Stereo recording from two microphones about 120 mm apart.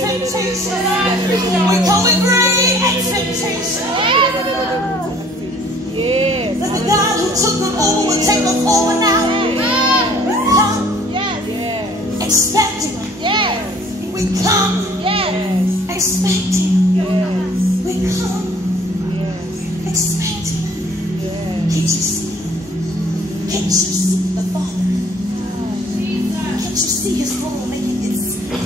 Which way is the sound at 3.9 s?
45° right (ahead or behind).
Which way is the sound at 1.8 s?
30° right (ahead or behind).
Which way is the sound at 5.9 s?
50° right (ahead or behind).